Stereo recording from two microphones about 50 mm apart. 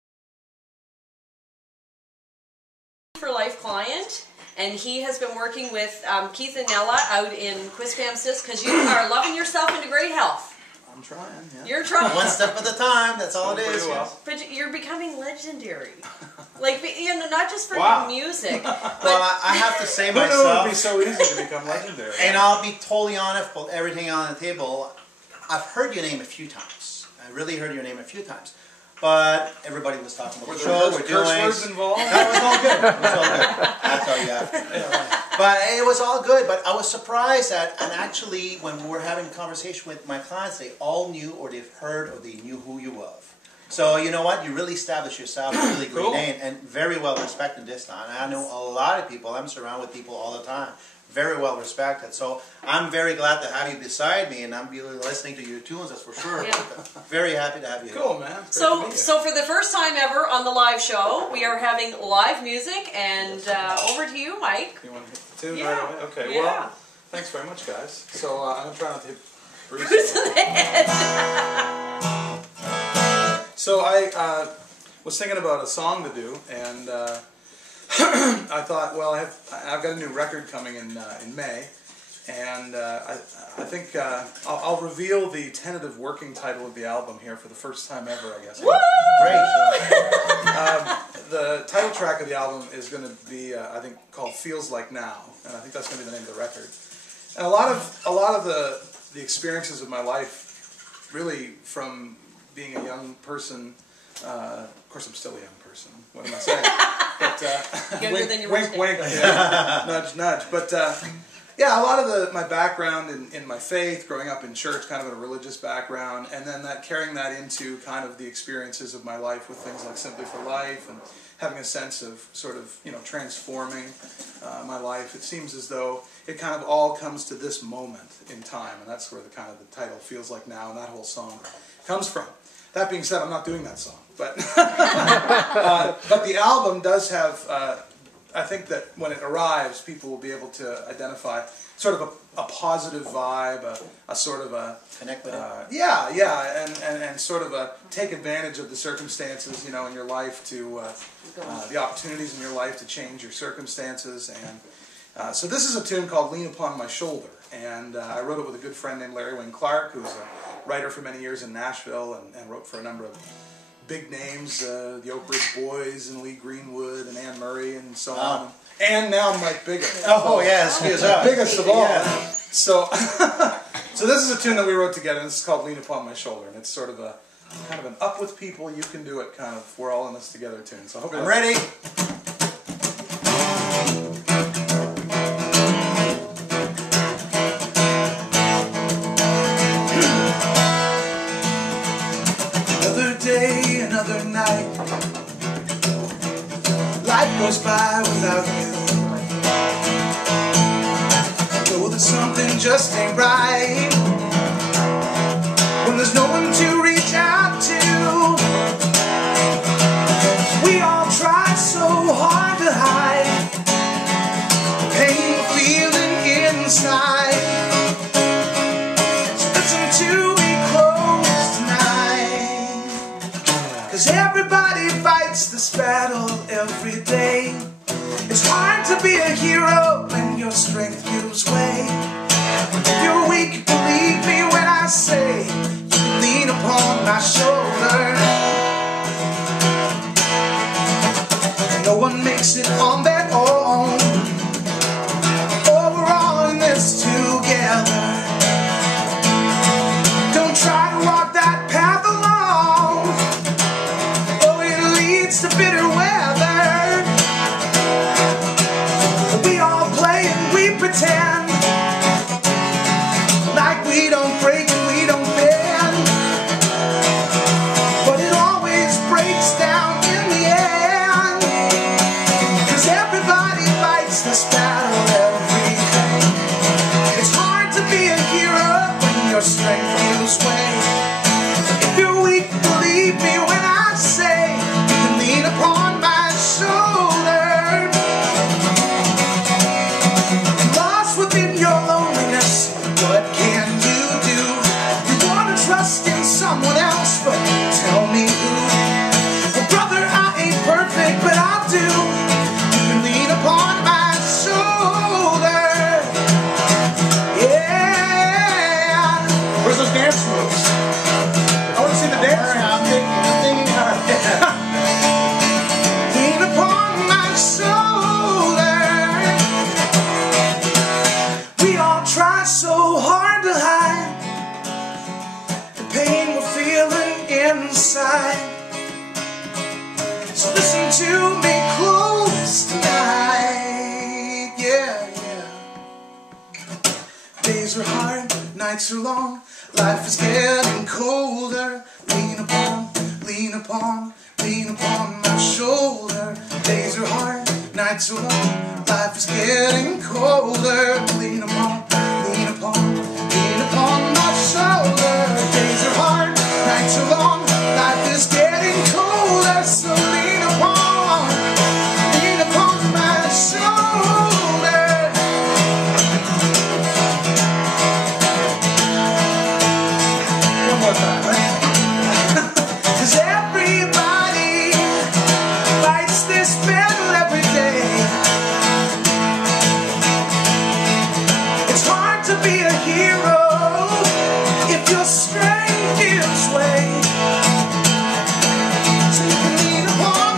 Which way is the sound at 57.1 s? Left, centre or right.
Centre.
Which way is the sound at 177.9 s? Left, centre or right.
Centre.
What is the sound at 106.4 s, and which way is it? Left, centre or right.
Speech, right.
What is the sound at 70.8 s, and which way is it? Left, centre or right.
Music, centre.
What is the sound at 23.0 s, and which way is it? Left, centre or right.
Speech, centre.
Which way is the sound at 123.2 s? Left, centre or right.
Centre.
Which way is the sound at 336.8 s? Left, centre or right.
Centre.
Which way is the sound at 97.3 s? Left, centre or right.
Centre.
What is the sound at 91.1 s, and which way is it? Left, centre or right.
Speech, centre.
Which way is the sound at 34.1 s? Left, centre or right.
Centre.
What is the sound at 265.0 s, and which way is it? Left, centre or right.
Music, centre.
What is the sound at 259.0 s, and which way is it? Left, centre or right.
Music, centre.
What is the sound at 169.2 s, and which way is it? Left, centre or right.
Speech, right.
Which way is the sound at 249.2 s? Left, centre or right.
Centre.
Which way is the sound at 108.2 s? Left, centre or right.
Right.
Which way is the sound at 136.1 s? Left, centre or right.
Centre.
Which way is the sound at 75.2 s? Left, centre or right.
Centre.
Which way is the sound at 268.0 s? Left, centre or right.
Centre.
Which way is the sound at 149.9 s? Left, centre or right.
Right.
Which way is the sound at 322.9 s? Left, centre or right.
Centre.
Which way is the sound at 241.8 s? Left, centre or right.
Centre.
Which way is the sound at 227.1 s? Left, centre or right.
Centre.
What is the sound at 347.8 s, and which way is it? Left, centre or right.
Music, centre.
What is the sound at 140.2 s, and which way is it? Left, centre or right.
Speech, right.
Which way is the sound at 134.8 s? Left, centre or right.
Centre.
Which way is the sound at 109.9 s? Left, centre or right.
Centre.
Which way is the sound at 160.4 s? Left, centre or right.
Centre.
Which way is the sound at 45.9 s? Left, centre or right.
Centre.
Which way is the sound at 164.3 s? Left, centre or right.
Centre.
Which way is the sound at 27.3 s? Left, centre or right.
Centre.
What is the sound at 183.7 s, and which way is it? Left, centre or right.
Music, centre.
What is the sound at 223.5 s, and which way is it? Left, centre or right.
Music, centre.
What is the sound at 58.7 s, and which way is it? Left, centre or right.
Speech, centre.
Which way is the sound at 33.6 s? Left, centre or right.
Centre.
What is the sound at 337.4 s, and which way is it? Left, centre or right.
Music, centre.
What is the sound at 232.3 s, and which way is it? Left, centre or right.
Music, centre.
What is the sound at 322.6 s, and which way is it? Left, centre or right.
Music, centre.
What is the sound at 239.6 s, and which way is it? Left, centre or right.
Music, centre.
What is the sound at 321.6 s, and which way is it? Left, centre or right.
Music, centre.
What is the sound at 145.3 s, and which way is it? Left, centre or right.
Speech, centre.